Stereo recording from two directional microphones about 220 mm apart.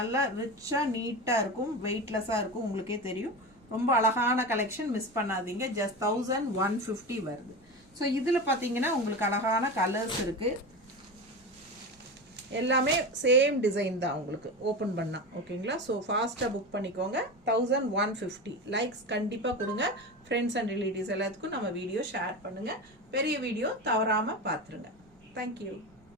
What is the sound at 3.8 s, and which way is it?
Speech, 10° right (ahead or behind).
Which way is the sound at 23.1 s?
50° right (ahead or behind).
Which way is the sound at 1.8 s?
15° right (ahead or behind).